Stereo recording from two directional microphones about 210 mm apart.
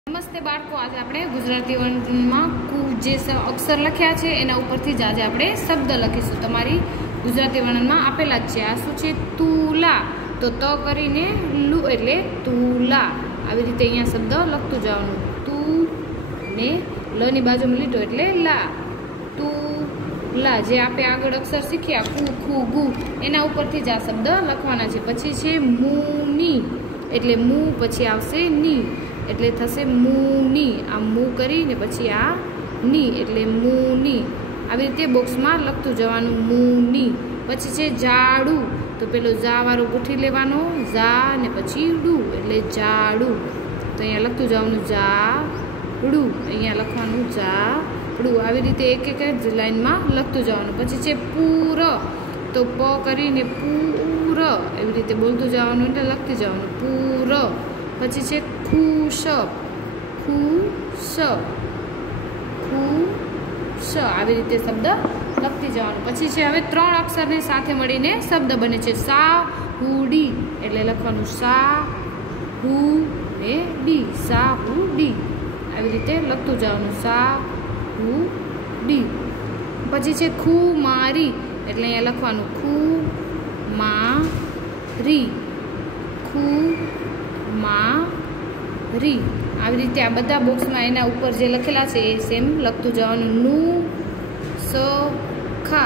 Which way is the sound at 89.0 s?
50° right (ahead or behind).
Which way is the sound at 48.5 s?
50° right (ahead or behind).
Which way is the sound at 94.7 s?
45° right (ahead or behind).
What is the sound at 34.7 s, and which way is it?
A woman's voice, 50° right (ahead or behind).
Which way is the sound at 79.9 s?
50° right (ahead or behind).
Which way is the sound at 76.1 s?
55° right (ahead or behind).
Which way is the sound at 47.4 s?
50° right (ahead or behind).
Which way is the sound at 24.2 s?
50° right (ahead or behind).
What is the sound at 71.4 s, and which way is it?
A woman's voice, 50° right (ahead or behind).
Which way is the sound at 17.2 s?
55° right (ahead or behind).